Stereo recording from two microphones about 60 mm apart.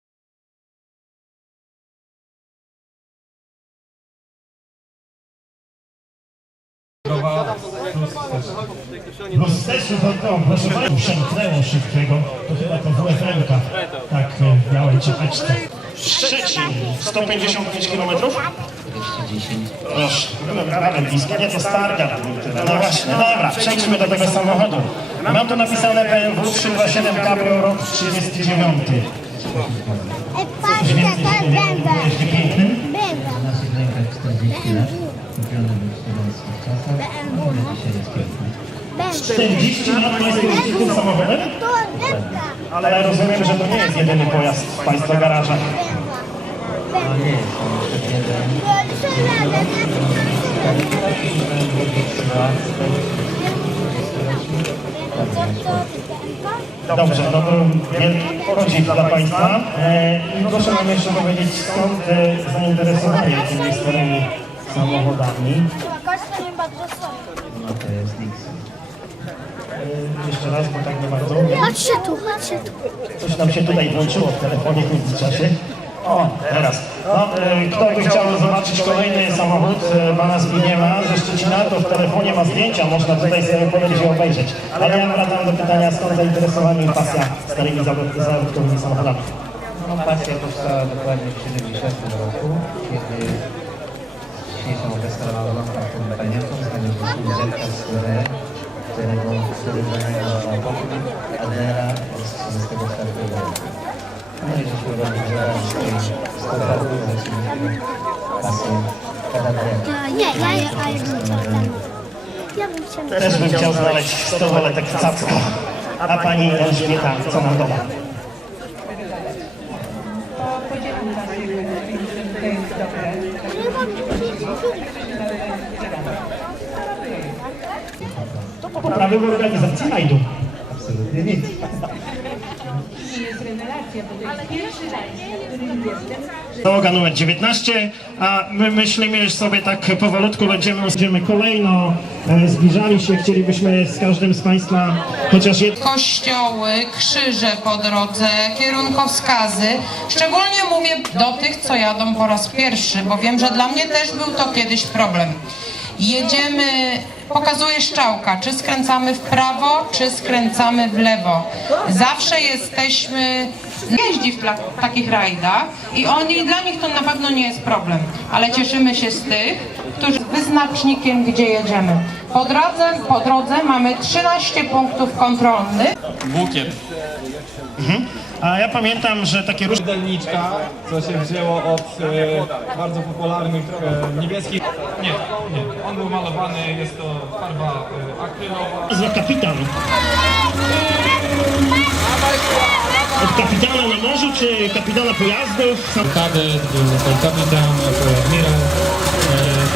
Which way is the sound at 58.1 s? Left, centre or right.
Centre.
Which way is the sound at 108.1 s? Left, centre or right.
Centre.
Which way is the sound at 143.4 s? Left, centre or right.
Centre.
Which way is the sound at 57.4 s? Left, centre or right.
Left.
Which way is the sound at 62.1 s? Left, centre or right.
Left.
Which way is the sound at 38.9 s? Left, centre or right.
Centre.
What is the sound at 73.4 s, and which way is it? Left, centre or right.
A man's voice, centre.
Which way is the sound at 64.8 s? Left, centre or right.
Centre.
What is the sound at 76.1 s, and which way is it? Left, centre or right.
A man's voice, centre.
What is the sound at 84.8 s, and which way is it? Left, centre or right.
A man's voice, centre.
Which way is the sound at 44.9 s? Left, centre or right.
Centre.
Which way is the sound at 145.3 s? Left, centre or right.
Centre.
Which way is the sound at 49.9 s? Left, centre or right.
Centre.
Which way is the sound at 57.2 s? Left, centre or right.
Centre.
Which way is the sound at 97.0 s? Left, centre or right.
Centre.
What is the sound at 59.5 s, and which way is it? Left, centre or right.
A man's voice, left.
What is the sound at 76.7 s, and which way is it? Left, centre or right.
A man's voice, left.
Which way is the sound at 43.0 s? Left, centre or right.
Centre.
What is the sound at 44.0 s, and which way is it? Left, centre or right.
A man's voice, centre.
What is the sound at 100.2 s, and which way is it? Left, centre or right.
A child's voice, centre.